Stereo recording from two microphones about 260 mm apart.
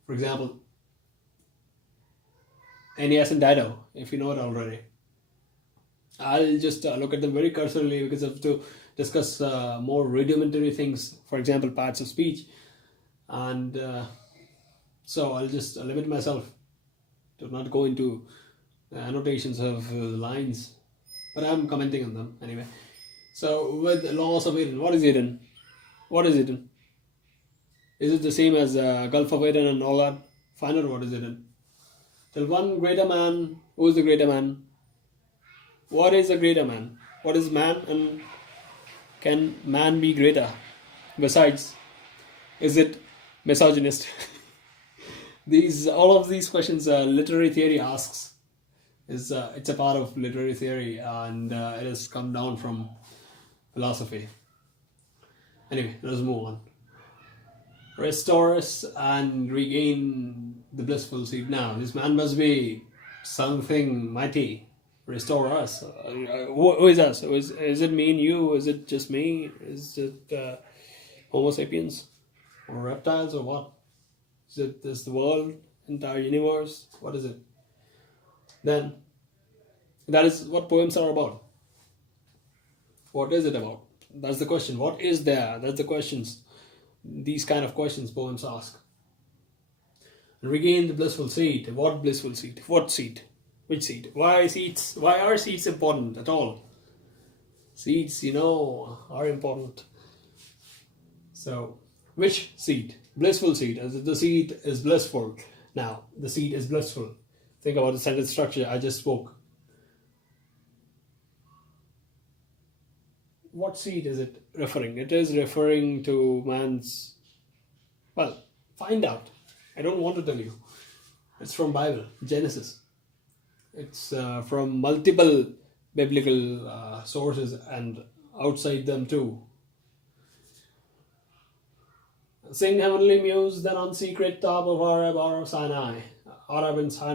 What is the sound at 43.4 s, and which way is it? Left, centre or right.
Speech, left.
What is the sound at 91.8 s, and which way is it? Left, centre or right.
Speech, left.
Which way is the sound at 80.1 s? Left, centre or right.
Left.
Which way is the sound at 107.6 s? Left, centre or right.
Left.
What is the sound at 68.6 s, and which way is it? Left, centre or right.
Speech, left.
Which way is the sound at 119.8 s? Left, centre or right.
Left.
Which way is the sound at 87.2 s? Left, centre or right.
Left.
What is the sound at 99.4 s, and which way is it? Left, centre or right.
Speech, left.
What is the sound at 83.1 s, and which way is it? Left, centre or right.
Speech, left.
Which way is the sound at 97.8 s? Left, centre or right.
Left.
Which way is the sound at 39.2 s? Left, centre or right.
Left.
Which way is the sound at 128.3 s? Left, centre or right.
Left.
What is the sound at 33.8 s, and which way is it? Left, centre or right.
Speech, left.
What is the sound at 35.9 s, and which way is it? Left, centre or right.
Speech, left.